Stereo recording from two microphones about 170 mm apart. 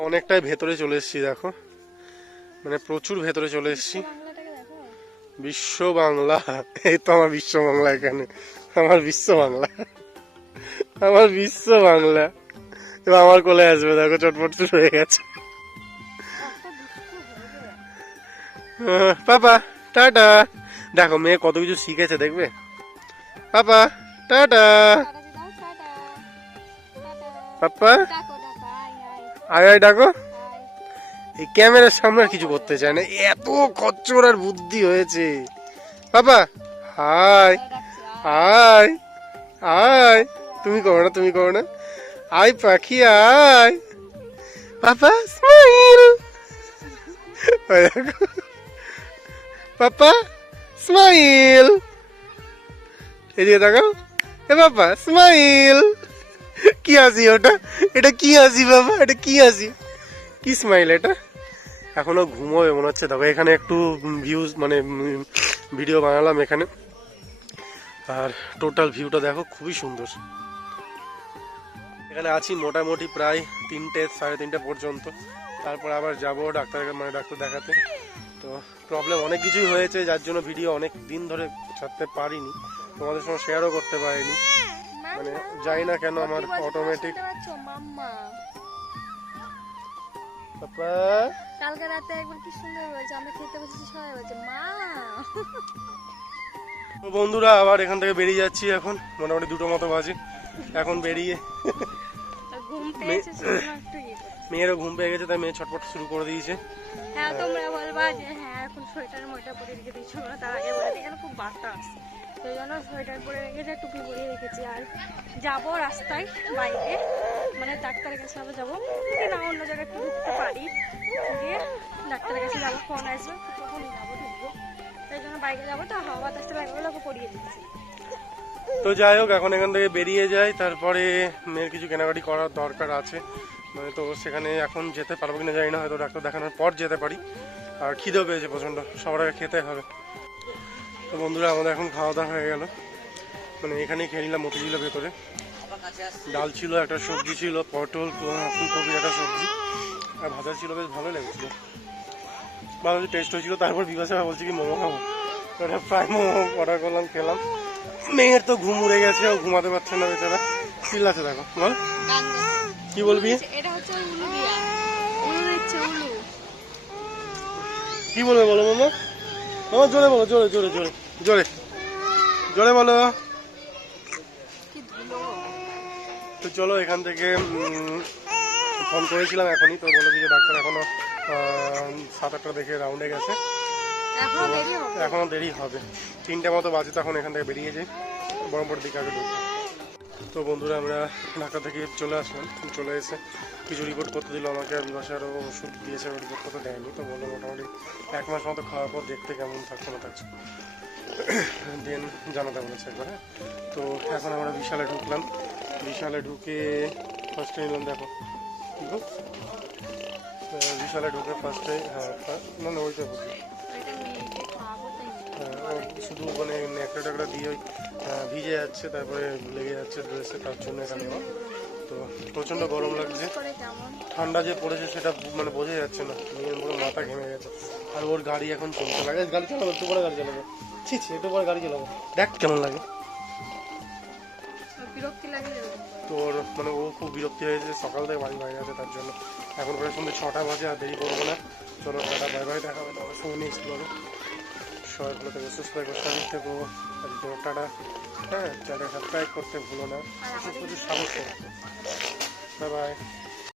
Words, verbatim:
অনেকটাই ভেতরে চলে এসেছি, দেখো মানে প্রচুর ভেতরে চলে এসেছি। বিশ্ব বাংলা, এই তো আমার বিশ্ব বাংলা, এখানে আমার বিশ্ব বাংলা, আমার বিশ্ব বাংলা এবার আমার কোলে আসবে, দেখো চটপট শুরু হয়ে গেছে। পাপা টাটা, দেখো মেয়ে কত কিছু শিখেছে দেখবে। পাপা টাটা, পাপা আয় আয় ডাকো। এই ক্যামেরার সামনে আর কিছু করতে চায় না, এত খচ্চর আর বুদ্ধি হয়েছে। বাবা হাই হাই হাই, তুমি করো না তুমি করো না, আয় পাখি আয়। পাপা স্মাইল, পাপা স্মাইল, এদিকে দেখাও। এ বাবা স্মাইল, কি হাসি ওটা, এটা কি হাসি বাবা, এটা কি হাসি, কি স্মাইল এটা? এখনো ঘুমোবে মনে হচ্ছে। দেখো এখানে একটু ভিউজ মানে ভিডিও বানালাম এখানে, আর টোটাল ভিউটা দেখো খুবই সুন্দর। এখানে আছি মোটামুটি প্রায় তিনটে সাড়ে তিনটে পর্যন্ত, তারপর আবার যাবো ডাক্তার মানে ডাক্তার দেখাতে। তো প্রবলেম অনেক কিছুই হয়েছে, যার জন্য ভিডিও অনেক দিন ধরে ছাড়তে পারিনি, তোমাদের সঙ্গে শেয়ারও করতে পারিনি। মানে যাই না কেন আমার অটোমেটিক কালকে রাতে একবার কি সুন্দর হয়েছে, আমরা খেতে বসেছি সবাই বলছে মা। তো বন্ধুরা আবার এখান থেকে বেরিয়ে যাচ্ছি, এখন মোটামুটি দুটো মতো বাজে। এখন বেরিয়ে মেয়েরও ঘুম পেয়ে গেছে, তাই মেয়ে ছটপট শুরু করে দিয়েছে। হ্যাঁ তোমরা বলবা যে হ্যাঁ এখন সোয়েটার মোটা পরে রেখে দিয়েছো, তার আগে বলে এখানে খুব বাতাস, সেই জন্য সোয়েটার পরে রেখেছে, টুপি পরিয়ে রেখেছি। আর যাবো রাস্তায় বাইকে, মানে ডাক্তারের কাছে আবার যাবো, না অন্য জায়গায় একটু ঢুকতে পারি, গিয়ে ডাক্তারের কাছে যাবো, ফোন আসবে তখনই যাবো, ঢুকবো, সেই জন্য বাইকে যাবো। তো হাওয়া বাতাসটা ব্যাগগুলোকে পরিয়ে দিচ্ছি। তো যাই হোক এখন এখান থেকে বেরিয়ে যাই, তারপরে মেয়ের কিছু কেনাকাটি করার দরকার আছে, মানে তো সেখানে এখন যেতে পারবো কিনা জানি না, হয়তো ডাক্তার দেখানোর পর যেতে পারি। আর খিদেও পেয়েছে প্রচণ্ড, সবার আগে খেতে হবে। তো বন্ধুরা আমাদের এখন খাওয়া দাওয়া হয়ে গেল, মানে এখানেই খেয়ে নিলাম মতিঝিলের ভেতরে। ডাল ছিল, একটা সবজি ছিল, পটল ফুলকপির একটা সবজি, আর ভাজা ছিল, বেশ ভালো লেগেছিল, ভালো টেস্ট হয়েছিল। তারপর বিভাসা বলছি কি মোমো খাবো, ওটা প্রায় মোমো অর্ডার করলাম, খেলাম। মেয়ের তো ঘুম উড়ে গেছে, ও ঘুমাতে পারছে না বেচারা, চিল্লাচ্ছে। দেখো বল কি বলবি, কি বলবে বলো মোমো, ও জোরে বলো, জোরে জোরে জোরে জোরে জোরে বলো। তো চলো এখান থেকে ফোন করেছিলাম এখনই, তো বলে দিয়েছে ডাক্তার এখনো সাত আটটা দেখে রাউন্ডে গেছে, এখনো দেরি হবে, তিনটে মতো বাজে, তখন এখান থেকে বেরিয়ে যাই, বরমপুর দিকে আগে ঢুকবো। তো বন্ধুরা আমরা ঢাকা থেকে চলে আসলাম, চলে এসে কিছু রিপোর্ট করতে দিল আমাকে, আর বিভাসে আরও ওষুধ দিয়েছে, রিপোর্ট করতে দেয়নি। তো বললো মোটামুটি এক মাস মতো খাওয়ার পর দেখতে কেমন থাকছে না থাকছে দেন জানাতে বলেছে একবারে। তো এখন আমরা বিশালে ঢুকলাম, বিশালে ঢুকে ফার্স্টে নিলাম, দেখো বিশালে ঢুকে ফার্স্টে, হ্যাঁ না না ওইটা বুঝলি, শুধু মানে একটা টাকটা দিয়ে ওই ভিজে যাচ্ছে, তারপরে লেগে যাচ্ছে ড্রেসে, তার জন্য এখানে। তো প্রচণ্ড গরম লাগছে, ঠান্ডা যে পড়েছে সেটা মানে বোঝা যাচ্ছে না, মেয়ের পুরো মাথা ঘেমে গেছে। আর ওর গাড়ি এখন চলতে লাগে, গাড়ি চালাবো একটু পরে, গাড়ি চালাবো ছি ছি একটু পরে গাড়ি চালাবো, দেখ কেমন লাগে। তোর মানে ও খুব বিরক্তি হয়েছে, সকাল থেকে বাড়ি বাইরে আছে, তার জন্য এখন করে সন্ধ্যে ছটা বাজে, আর দেরি করবো না, চলো টাটা বাই বাই, দেখা হবে তোমার সঙ্গে নেক্সট ব্লগে। সবাই ভালো থেকো, সুস্থ থেকো, স্বাভাবিক থেকো, টাটা। হ্যাঁ চ্যানেল সাবস্ক্রাইব করতে ভুলো না, প্রচুর প্রচুর সাপোর্ট করো, বাই বাই।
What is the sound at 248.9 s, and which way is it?
Speech, 5° left (ahead or behind).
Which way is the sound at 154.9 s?
5° right (ahead or behind).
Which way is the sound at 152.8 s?
10° left (ahead or behind).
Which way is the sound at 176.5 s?
10° left (ahead or behind).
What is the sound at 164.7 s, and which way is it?
Cat, 5° right (ahead or behind).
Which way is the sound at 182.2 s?
10° left (ahead or behind).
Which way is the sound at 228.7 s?
5° right (ahead or behind).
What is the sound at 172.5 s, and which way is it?
Speech, 10° left (ahead or behind).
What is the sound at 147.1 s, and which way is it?
Speech, 10° right (ahead or behind).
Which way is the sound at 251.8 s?
Centre (ahead or behind).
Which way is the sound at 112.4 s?
5° right (ahead or behind).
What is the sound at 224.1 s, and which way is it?
A man's voice, 10° left (ahead or behind).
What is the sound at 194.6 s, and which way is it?
Speech, 15° left (ahead or behind).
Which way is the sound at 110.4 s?
5° right (ahead or behind).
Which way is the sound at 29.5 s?
10° right (ahead or behind).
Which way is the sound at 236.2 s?
10° left (ahead or behind).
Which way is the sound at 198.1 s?
Centre (ahead or behind).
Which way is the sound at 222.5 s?
10° left (ahead or behind).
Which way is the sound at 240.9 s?
Centre (ahead or behind).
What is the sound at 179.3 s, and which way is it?
Speech, 10° left (ahead or behind).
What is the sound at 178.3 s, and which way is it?
Baby cry, 10° right (ahead or behind).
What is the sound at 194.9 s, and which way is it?
Speech, centre (ahead or behind).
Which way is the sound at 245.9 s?
10° right (ahead or behind).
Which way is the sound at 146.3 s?
5° left (ahead or behind).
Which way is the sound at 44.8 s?
Centre (ahead or behind).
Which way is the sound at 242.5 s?
10° left (ahead or behind).